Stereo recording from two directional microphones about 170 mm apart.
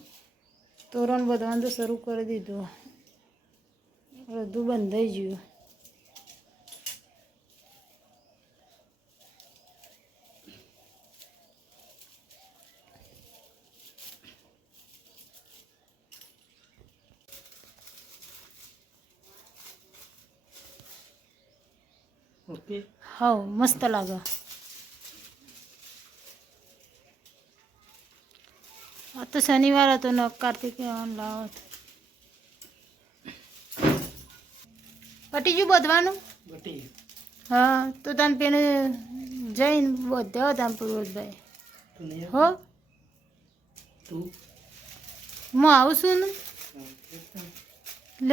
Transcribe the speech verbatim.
તોરણ બધવાનું તો શરૂ કરી દીધું, બધું બંધાઈ ગયું. ઓકે, હા મસ્ત લાગે. આ તો શનિવાર હતો ને કાર્તિક લાવો પટી ગયું બધવાનું. હા તો તને પેને જઈને બધ્યા હતા પૂર્વજભાઈ. હો હું આવું છું ને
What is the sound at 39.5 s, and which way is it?
Speech, 15° left (ahead or behind).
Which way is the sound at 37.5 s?
10° left (ahead or behind).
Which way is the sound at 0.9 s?
Centre (ahead or behind).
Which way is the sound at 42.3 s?
10° left (ahead or behind).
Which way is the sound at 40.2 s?
15° left (ahead or behind).